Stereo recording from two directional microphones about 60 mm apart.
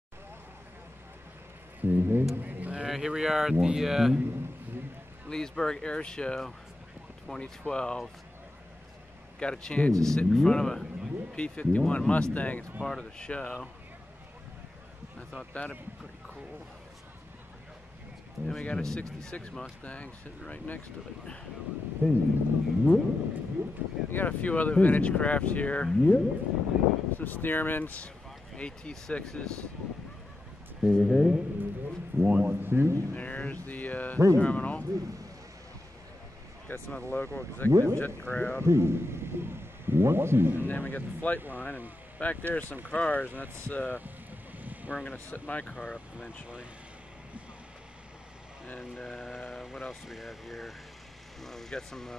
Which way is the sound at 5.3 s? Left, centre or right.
Centre.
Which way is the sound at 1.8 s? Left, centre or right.
Right.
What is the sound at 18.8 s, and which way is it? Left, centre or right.
Speech, centre.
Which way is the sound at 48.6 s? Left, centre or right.
Left.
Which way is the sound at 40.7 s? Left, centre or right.
Left.